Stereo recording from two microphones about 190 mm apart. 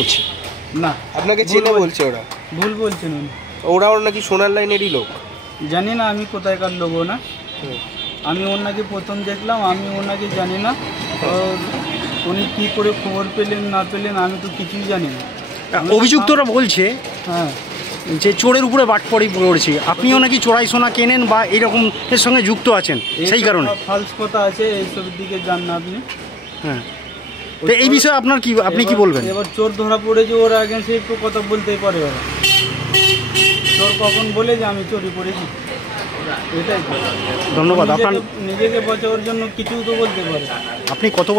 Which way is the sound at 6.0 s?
15° left (ahead or behind).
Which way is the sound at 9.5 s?
20° left (ahead or behind).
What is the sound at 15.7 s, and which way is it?
A man's voice, 30° left (ahead or behind).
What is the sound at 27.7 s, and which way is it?
Speech, 25° left (ahead or behind).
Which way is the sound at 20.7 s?
25° left (ahead or behind).